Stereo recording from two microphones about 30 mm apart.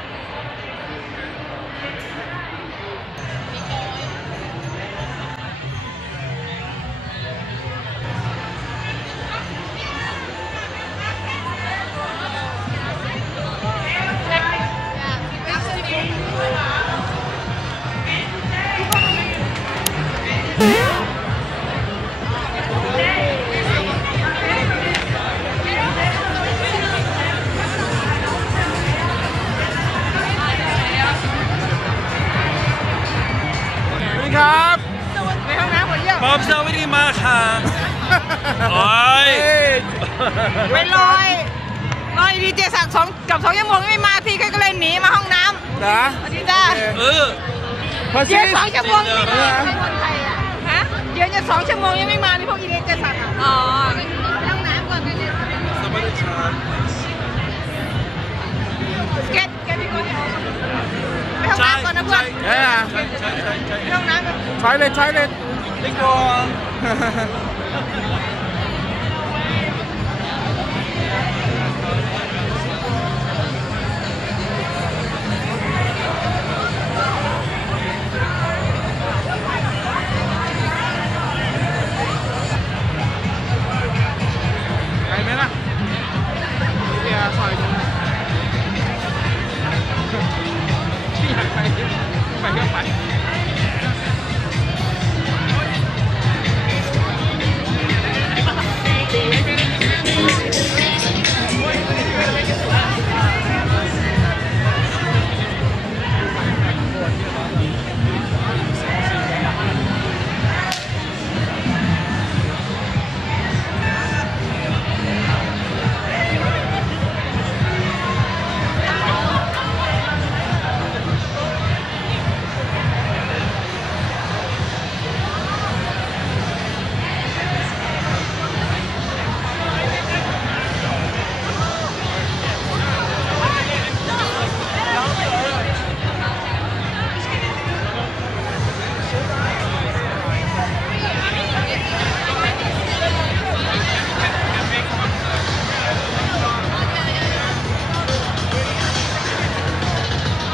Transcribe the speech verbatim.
ครับในห้องน้ำหัวเยี่ยมพร้อมเซอร์วิสมาค่ะโอ้ยไปลอยลอยดีเจสั่งสองกับสองชั่วโมงไม่มาทีก็เลยหนีมาห้องน้ำนะสวัสดีจ้าเออเดี๋ยวสองชั่วโมงไม่มาคนไทยอ่ะฮะเดี๋ยวจะสองชั่วโมงยังไม่มาที่พวกดีเจสั่งอ๋อห้องน้ำก่อนไปเลยสวัสดีครับเก็ตเก็ตพี่คนไปห้องน้ำก่อนนะเพื่อนใช่ใช่ใช่ใช่ใช่ห้องน้ำใช้เลยใช้เลยไม่กลัวไปไหมล่ะเดี๋ยวซอยตรงนี้ที่อยากไปไปก็ไป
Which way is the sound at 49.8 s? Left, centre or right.
Centre.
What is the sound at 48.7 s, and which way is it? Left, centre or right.
Speech, centre.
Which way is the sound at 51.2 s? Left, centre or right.
Centre.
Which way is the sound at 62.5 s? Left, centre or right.
Left.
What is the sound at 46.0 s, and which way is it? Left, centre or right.
Music, centre.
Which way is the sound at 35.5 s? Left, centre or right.
Centre.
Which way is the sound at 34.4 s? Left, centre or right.
Centre.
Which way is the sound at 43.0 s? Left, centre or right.
Centre.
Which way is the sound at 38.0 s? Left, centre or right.
Centre.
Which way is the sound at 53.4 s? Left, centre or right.
Centre.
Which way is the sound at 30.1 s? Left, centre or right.
Centre.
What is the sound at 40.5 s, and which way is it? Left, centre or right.
Vehicle, centre.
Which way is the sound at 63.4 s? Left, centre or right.
Centre.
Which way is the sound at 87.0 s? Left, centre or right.
Centre.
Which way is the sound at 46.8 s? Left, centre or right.
Centre.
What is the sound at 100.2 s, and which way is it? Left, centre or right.
Music, centre.